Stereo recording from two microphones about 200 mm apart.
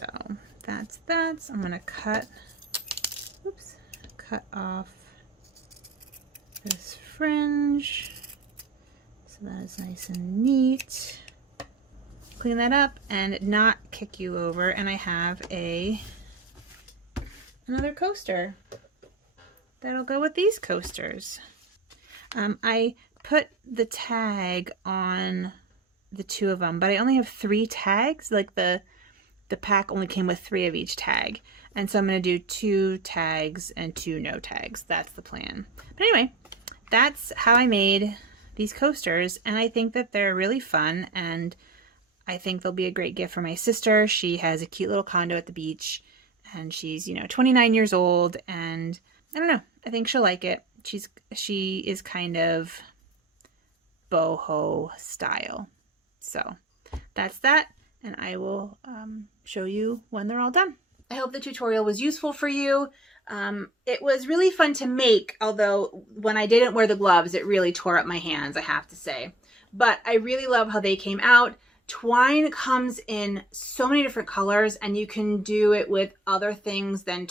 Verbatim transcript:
So that's that. So I'm going to cut, oops, cut off this fringe. So that is nice and neat. Clean that up and not kick you over. And I have a another coaster that'll go with these coasters. Um, I put the tag on the two of them, but I only have three tags. Like the the pack only came with three of each tag. And so I'm going to do two tags and two no tags. That's the plan. But anyway, that's how I made these coasters. And I think that they're really fun. And I think they'll be a great gift for my sister. She has a cute little condo at the beach. And she's, you know, twenty-nine years old. And I don't know. I think she'll like it. She's She is kind of boho style. So that's that. And I will um, show you when they're all done. I hope the tutorial was useful for you. Um, it was really fun to make, although when I didn't wear the gloves, it really tore up my hands, I have to say. But I really love how they came out. Twine comes in so many different colors, and you can do it with other things than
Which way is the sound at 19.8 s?
50° right (ahead or behind).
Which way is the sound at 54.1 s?
45° right (ahead or behind).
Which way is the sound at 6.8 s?
50° right (ahead or behind).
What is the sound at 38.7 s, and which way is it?
Speech, 50° right (ahead or behind).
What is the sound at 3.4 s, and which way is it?
Speech, 60° right (ahead or behind).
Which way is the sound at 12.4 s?
40° right (ahead or behind).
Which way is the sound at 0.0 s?
55° right (ahead or behind).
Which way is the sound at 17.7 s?
60° right (ahead or behind).